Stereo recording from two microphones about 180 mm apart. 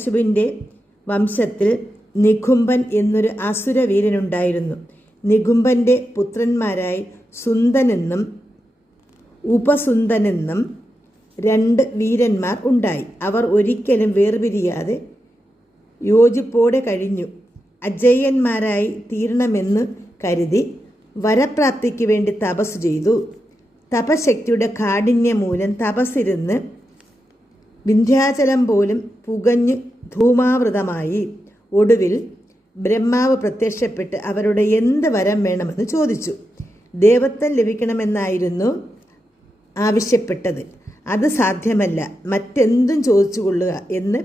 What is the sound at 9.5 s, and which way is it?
Speech, 10° left (ahead or behind).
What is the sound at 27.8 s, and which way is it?
A woman's voice, 20° left (ahead or behind).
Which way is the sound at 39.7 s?
15° left (ahead or behind).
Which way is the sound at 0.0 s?
10° left (ahead or behind).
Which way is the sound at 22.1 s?
15° left (ahead or behind).